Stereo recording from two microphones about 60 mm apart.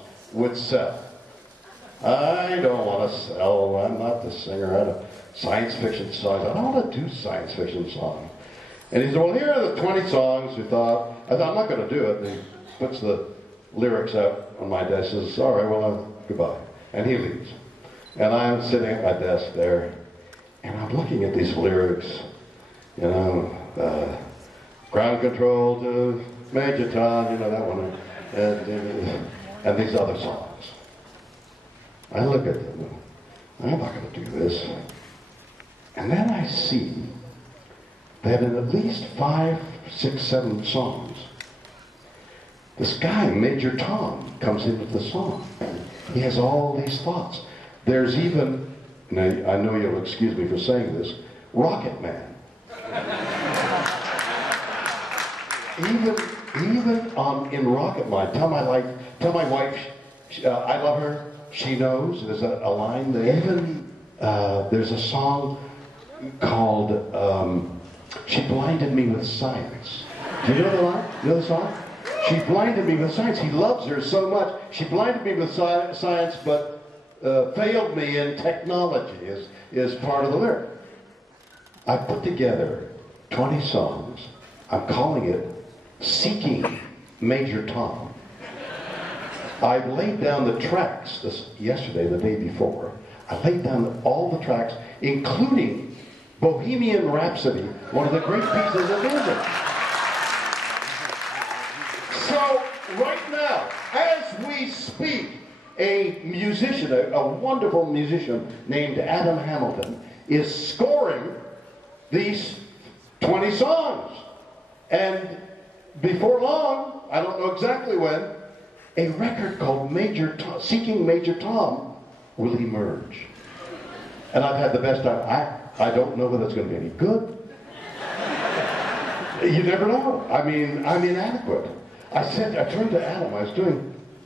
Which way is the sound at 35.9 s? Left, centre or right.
Centre.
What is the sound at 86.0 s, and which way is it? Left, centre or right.
A man's voice, centre.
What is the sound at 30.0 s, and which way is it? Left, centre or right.
Mantra, centre.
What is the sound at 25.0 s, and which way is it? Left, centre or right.
Speech, centre.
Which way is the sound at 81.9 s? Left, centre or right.
Centre.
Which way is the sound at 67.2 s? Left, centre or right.
Centre.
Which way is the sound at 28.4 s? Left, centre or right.
Centre.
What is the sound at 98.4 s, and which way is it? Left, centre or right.
Applause, centre.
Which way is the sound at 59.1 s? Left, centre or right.
Centre.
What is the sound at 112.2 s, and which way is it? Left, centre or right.
A man's voice, centre.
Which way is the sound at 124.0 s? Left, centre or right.
Centre.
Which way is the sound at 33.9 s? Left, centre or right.
Centre.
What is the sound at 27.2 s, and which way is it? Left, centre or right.
Speech, left.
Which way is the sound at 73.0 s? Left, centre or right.
Centre.